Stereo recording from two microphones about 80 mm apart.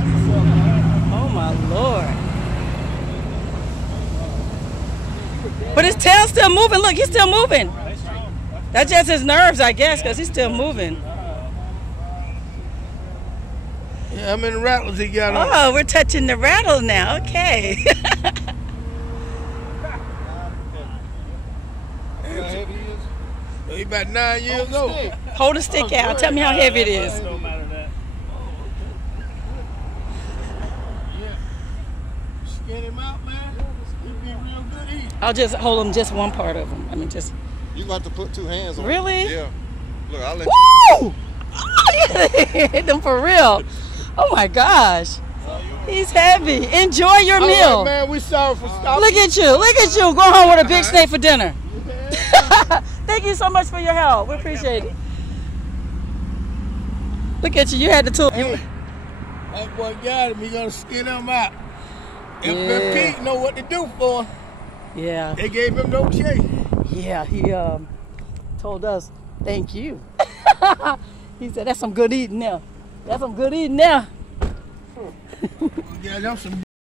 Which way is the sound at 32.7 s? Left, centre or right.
Left.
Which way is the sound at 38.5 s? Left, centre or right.
Left.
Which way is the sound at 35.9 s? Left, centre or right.
Left.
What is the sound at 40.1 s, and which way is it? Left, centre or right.
Speech, left.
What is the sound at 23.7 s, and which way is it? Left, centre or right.
A man's voice, left.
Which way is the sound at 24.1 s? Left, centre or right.
Left.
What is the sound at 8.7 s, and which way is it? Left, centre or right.
Speech, left.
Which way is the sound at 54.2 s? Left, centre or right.
Left.